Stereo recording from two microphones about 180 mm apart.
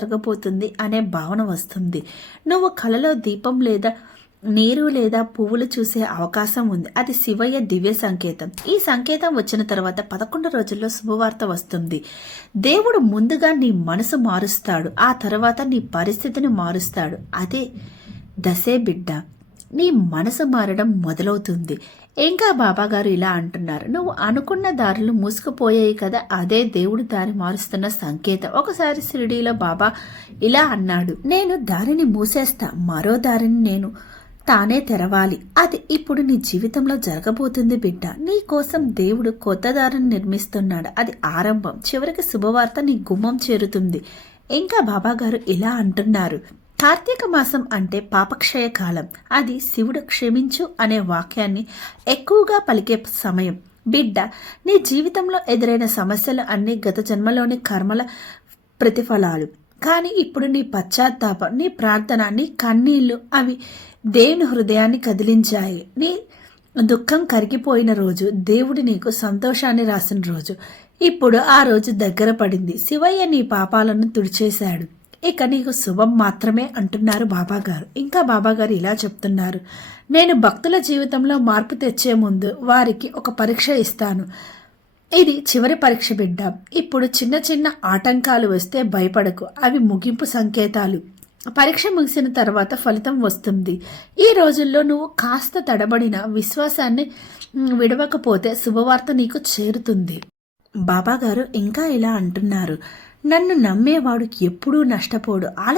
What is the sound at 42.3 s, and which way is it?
A woman's voice, 15° left (ahead or behind).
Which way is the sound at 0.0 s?
20° left (ahead or behind).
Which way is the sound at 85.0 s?
20° left (ahead or behind).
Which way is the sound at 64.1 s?
15° left (ahead or behind).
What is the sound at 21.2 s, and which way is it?
A woman's voice, 15° left (ahead or behind).